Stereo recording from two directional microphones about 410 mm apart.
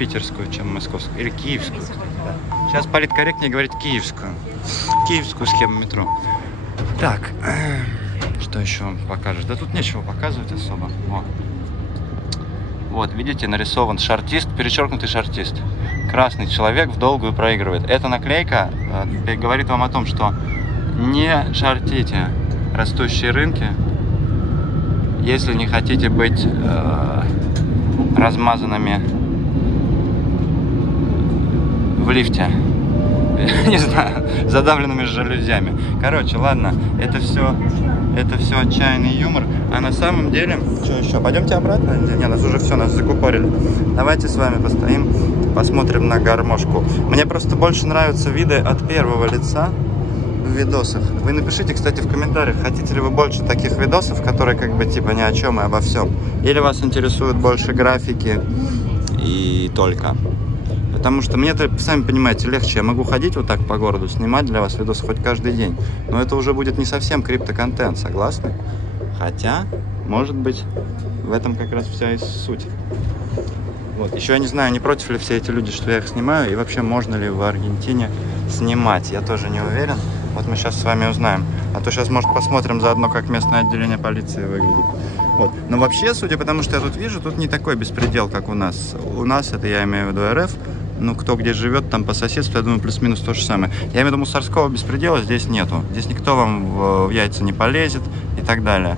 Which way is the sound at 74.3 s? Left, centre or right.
Centre.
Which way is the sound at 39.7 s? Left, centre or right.
Centre.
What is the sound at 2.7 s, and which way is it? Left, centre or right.
Speech, centre.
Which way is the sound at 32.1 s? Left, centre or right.
Centre.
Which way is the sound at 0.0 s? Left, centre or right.
Centre.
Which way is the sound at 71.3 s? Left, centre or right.
Centre.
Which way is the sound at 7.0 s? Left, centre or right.
Centre.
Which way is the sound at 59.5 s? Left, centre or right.
Centre.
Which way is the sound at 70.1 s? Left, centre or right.
Centre.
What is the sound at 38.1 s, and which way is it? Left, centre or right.
A man's voice, centre.